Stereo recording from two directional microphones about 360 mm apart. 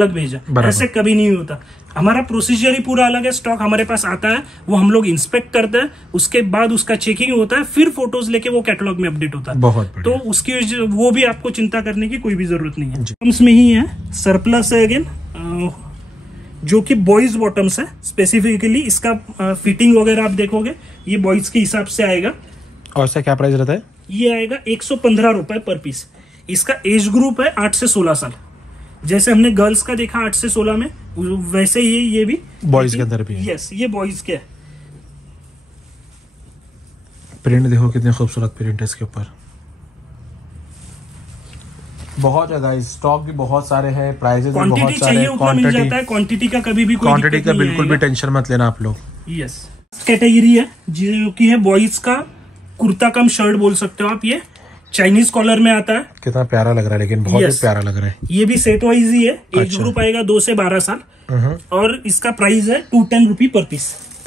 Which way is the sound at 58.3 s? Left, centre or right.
Centre.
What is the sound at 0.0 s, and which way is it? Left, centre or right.
A man's voice, centre.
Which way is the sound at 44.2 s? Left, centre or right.
Centre.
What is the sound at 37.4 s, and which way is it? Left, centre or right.
Speech, centre.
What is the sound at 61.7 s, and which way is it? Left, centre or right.
A man's voice, centre.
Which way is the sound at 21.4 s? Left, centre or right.
Centre.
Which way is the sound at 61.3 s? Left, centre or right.
Centre.